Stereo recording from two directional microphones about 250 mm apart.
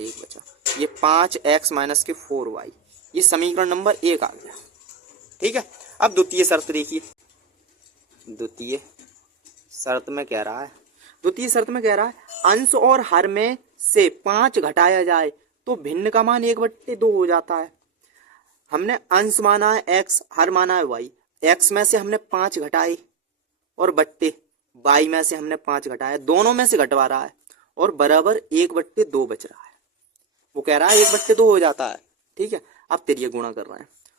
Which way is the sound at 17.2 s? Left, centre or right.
Right.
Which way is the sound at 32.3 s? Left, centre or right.
Right.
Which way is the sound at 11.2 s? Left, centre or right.
Right.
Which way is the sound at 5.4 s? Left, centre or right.
Centre.